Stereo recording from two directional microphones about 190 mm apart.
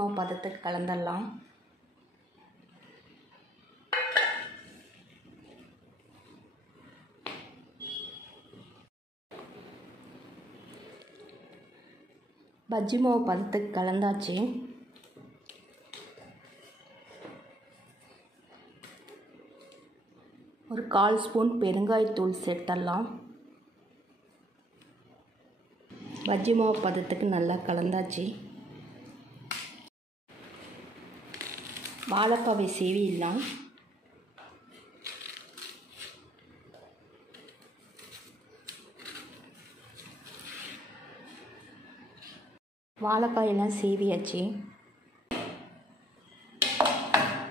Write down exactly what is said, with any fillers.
பதத்துக்கு கலந்துடலாம். பஜ்ஜி மாவு பதத்துக்கு கலந்தாச்சு. ஒரு கால் ஸ்பூன் பெருங்காயத்தூள் சேர்த்துடலாம். பஜ்ஜி மாவு பதத்துக்கு நல்லா கலந்தாச்சு. வாழைக்காவை சீவிடலாம். வாழைக்காயெல்லாம் சீவியாச்சு.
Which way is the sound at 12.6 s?
20° right (ahead or behind).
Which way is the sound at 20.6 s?
25° right (ahead or behind).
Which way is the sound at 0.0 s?
20° right (ahead or behind).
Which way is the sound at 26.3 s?
35° right (ahead or behind).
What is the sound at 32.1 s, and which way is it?
Speech, 30° right (ahead or behind).